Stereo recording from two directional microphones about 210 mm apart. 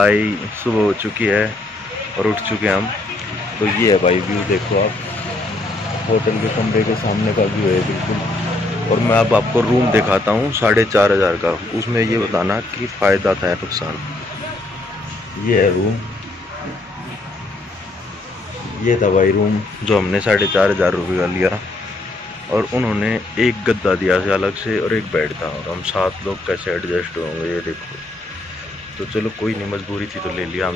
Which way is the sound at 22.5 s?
5° right (ahead or behind).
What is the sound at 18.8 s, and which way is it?
Speech, 35° left (ahead or behind).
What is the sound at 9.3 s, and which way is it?
Speech, 10° right (ahead or behind).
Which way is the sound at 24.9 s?
5° left (ahead or behind).